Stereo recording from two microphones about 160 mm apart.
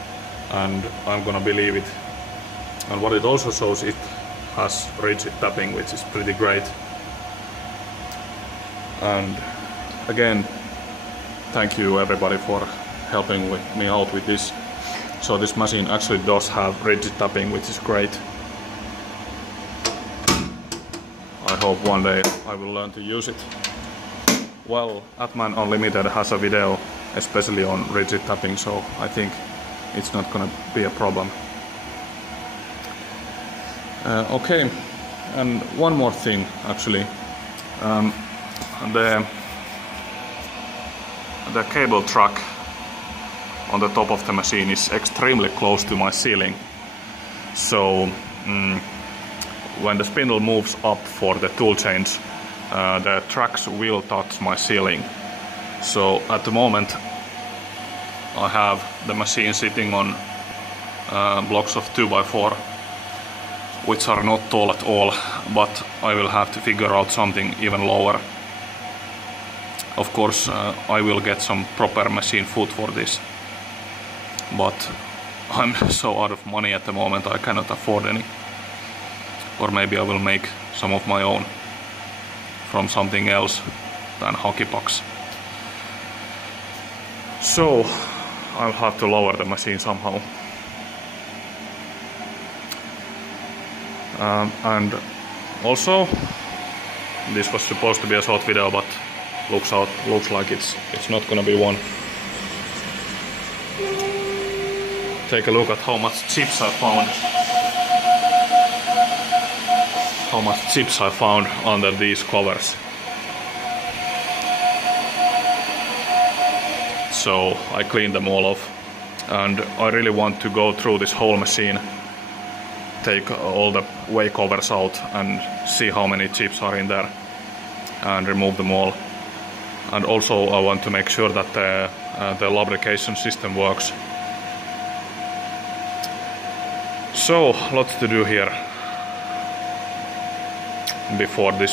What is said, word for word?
and I'm gonna believe it. And what it also shows, it has rigid tapping, which is pretty great. And again, thank you everybody for helping with me out with this. So this machine actually does have rigid tapping, which is great. I hope one day I will learn to use it. Well, Atman Unlimited has a video especially on rigid tapping, so I think it's not gonna be a problem. Uh, okay, and one more thing actually. Um, the, the cable track on the top of the machine is extremely close to my ceiling. So mm, when the spindle moves up for the tool change, uh, the tracks will touch my ceiling. So at the moment I have the machine sitting on uh, blocks of two by four, which are not tall at all, but I will have to figure out something even lower. Of course, uh, I will get some proper machine foot for this, but I'm so out of money at the moment I cannot afford any. Or maybe I will make some of my own from something else than hockey pucks. So I'll have to lower the machine somehow. Um, and also, this was supposed to be a short video, but looks out looks like it's it's not gonna be one. Take a look at how much chips I found. How much chips I found under these covers. So I cleaned them all off, and I really want to go through this whole machine, take all the way covers out and see how many chips are in there and remove them all. And also I want to make sure that the, uh, the lubrication system works. So lots to do here before this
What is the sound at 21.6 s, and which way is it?
Speech, 20° left (ahead or behind).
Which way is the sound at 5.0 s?
20° left (ahead or behind).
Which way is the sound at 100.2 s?
25° left (ahead or behind).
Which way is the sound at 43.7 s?
Centre (ahead or behind).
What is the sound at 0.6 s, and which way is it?
Speech, 20° left (ahead or behind).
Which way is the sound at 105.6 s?
5° left (ahead or behind).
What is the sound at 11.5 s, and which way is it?
Speech, 20° left (ahead or behind).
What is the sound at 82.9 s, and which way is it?
Speech, 5° left (ahead or behind).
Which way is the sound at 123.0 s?
20° left (ahead or behind).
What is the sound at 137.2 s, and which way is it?
Speech, 5° left (ahead or behind).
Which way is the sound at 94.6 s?
15° left (ahead or behind).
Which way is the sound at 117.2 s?
Centre (ahead or behind).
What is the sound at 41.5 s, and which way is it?
Speech, centre (ahead or behind).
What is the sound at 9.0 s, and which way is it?
Speech, 15° left (ahead or behind).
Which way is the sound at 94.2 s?
15° left (ahead or behind).